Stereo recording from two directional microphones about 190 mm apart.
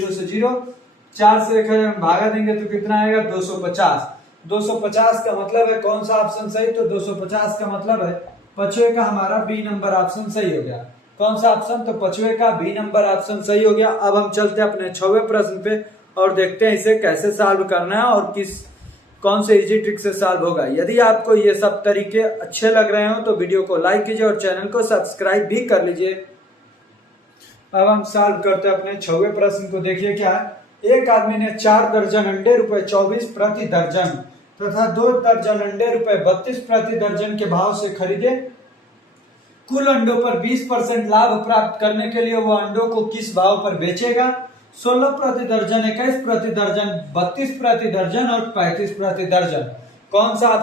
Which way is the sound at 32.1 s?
25° left (ahead or behind).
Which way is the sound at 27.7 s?
60° left (ahead or behind).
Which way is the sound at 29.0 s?
45° left (ahead or behind).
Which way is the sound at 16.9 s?
10° left (ahead or behind).